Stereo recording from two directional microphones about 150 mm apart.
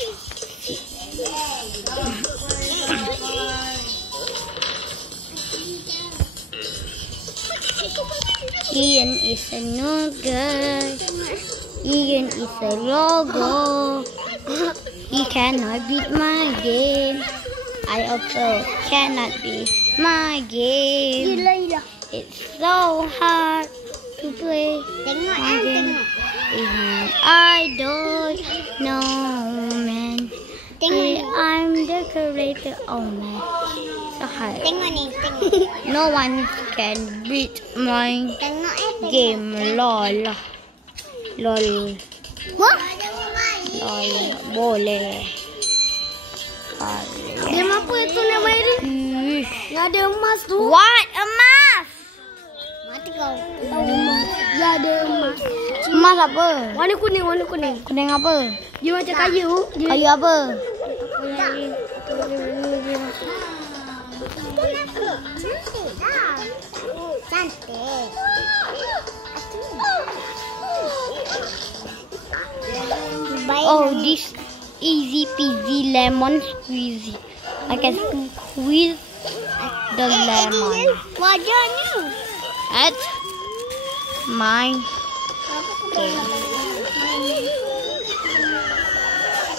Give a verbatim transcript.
Ian is a nugget. Ian is a logo. He cannot beat my game. I also cannot beat my game. It's so hard to play my game. I don't know, man. I'm the creator. Oh man. No one can beat my game. Lol. Lol. Lol. Boleh. Game apa itu nak main ni? Yang ada emas tu. What? Emas? Mati kau. Ya ada emas. Emas apa? Warna kuning, warna kuning. Kuning apa? Dia macam kayu. Kayu apa? Cantik. Oh, this easy peasy lemon squeezy. I can squeeze the lemon. Wajahnya at my game.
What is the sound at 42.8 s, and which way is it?
Children playing, 90° right.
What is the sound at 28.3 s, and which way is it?
Child singing, 5° right (ahead or behind).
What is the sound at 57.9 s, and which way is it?
Speech, 10° right (ahead or behind).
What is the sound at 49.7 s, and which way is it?
A woman's voice, 30° left (ahead or behind).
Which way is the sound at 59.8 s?
25° right (ahead or behind).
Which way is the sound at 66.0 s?
70° right (ahead or behind).